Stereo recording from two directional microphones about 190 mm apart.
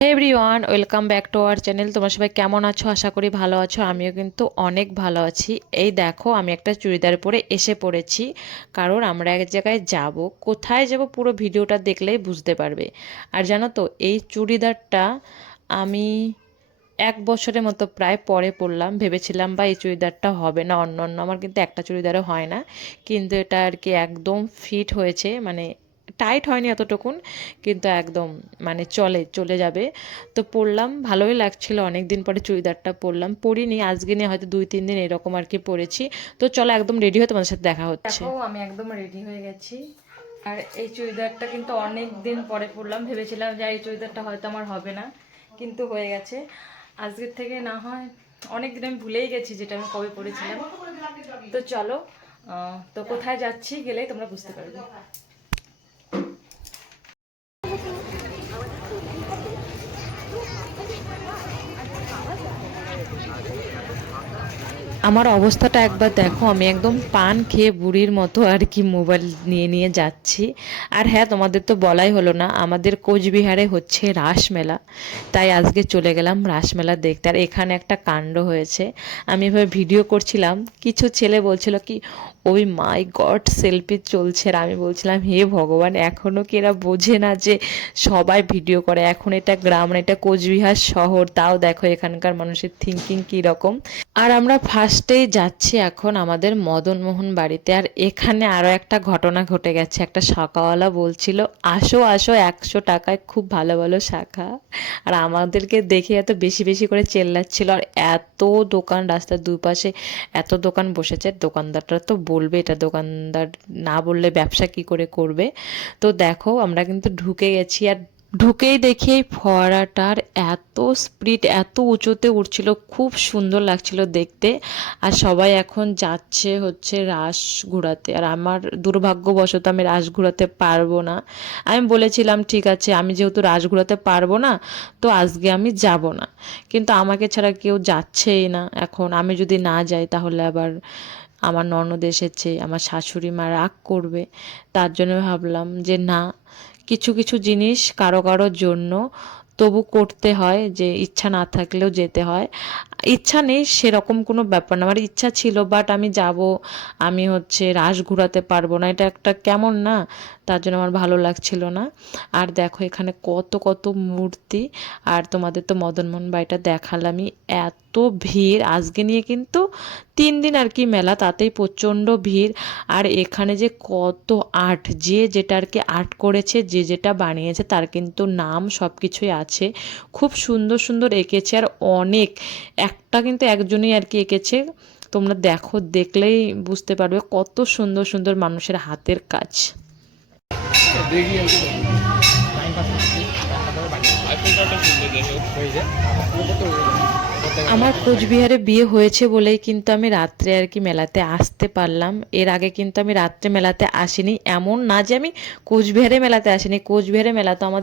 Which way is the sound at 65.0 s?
55° right (ahead or behind).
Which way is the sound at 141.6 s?
30° right (ahead or behind).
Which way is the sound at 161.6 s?
35° right (ahead or behind).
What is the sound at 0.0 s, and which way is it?
Speech, 45° right (ahead or behind).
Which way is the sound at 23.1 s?
40° right (ahead or behind).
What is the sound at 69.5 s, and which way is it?
Speech, 50° right (ahead or behind).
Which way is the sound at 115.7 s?
45° right (ahead or behind).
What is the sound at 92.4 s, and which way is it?
A woman's voice, 45° right (ahead or behind).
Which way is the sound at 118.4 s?
50° right (ahead or behind).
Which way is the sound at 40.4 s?
15° right (ahead or behind).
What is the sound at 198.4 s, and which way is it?
Speech, 40° right (ahead or behind).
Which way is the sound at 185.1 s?
35° right (ahead or behind).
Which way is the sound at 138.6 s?
40° right (ahead or behind).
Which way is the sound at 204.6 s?
30° right (ahead or behind).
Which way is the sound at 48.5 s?
10° right (ahead or behind).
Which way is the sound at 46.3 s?
10° right (ahead or behind).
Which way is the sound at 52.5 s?
10° right (ahead or behind).